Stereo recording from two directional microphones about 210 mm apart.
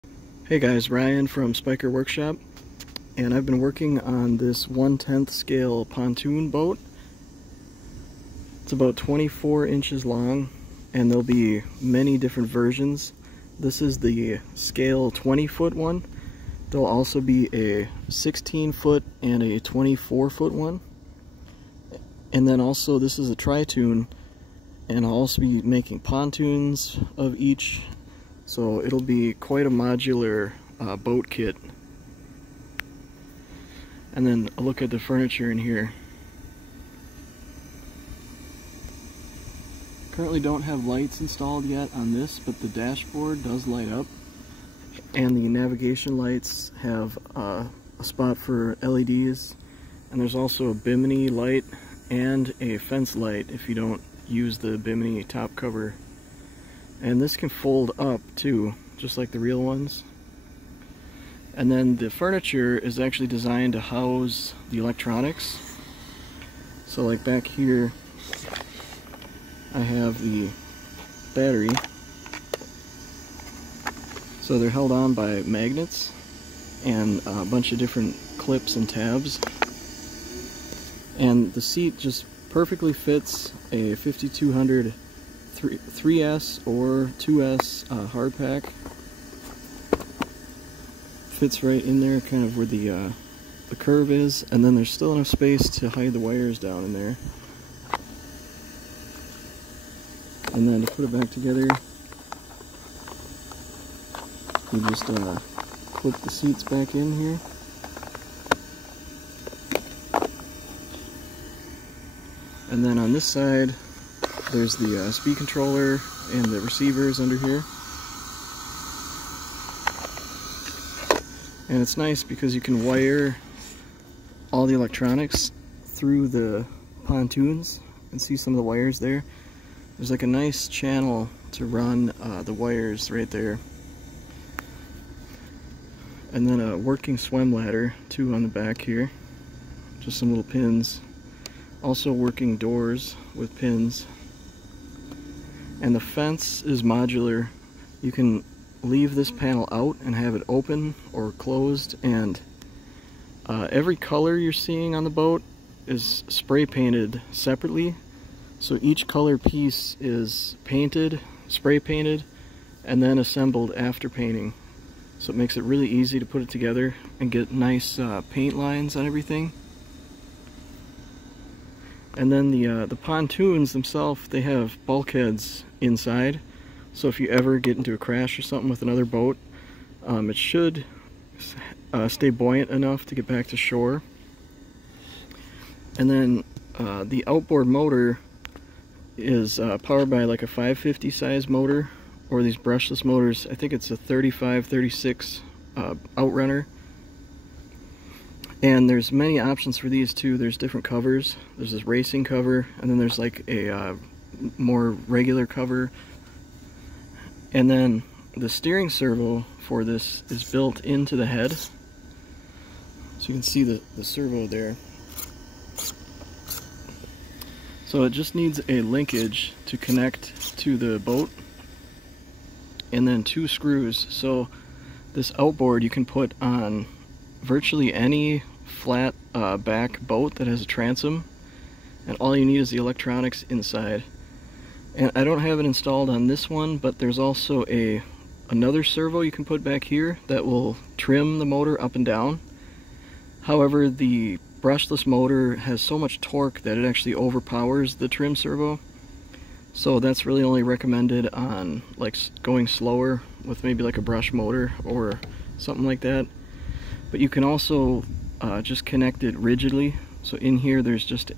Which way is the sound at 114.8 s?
15° left (ahead or behind).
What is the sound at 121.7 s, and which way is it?
Speech, 10° left (ahead or behind).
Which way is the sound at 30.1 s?
5° right (ahead or behind).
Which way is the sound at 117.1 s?
20° left (ahead or behind).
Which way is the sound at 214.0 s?
50° left (ahead or behind).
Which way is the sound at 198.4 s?
15° left (ahead or behind).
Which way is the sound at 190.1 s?
5° left (ahead or behind).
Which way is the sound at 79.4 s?
20° left (ahead or behind).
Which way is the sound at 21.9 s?
25° left (ahead or behind).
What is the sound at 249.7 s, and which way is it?
Speech, 10° left (ahead or behind).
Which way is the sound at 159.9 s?
10° left (ahead or behind).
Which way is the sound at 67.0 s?
20° right (ahead or behind).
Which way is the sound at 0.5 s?
Centre (ahead or behind).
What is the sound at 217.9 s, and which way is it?
Speech, 5° right (ahead or behind).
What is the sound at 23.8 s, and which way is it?
Speech, 15° left (ahead or behind).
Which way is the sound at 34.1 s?
Centre (ahead or behind).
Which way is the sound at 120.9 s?
10° left (ahead or behind).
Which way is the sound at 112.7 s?
5° right (ahead or behind).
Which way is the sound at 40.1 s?
25° right (ahead or behind).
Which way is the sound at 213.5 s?
45° left (ahead or behind).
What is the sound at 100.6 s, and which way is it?
Speech, 30° right (ahead or behind).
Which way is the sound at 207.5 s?
5° left (ahead or behind).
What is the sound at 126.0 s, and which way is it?
Speech, 15° left (ahead or behind).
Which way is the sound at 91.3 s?
30° right (ahead or behind).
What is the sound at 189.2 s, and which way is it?
Speech, 10° left (ahead or behind).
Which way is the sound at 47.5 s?
15° left (ahead or behind).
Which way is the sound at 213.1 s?
30° left (ahead or behind).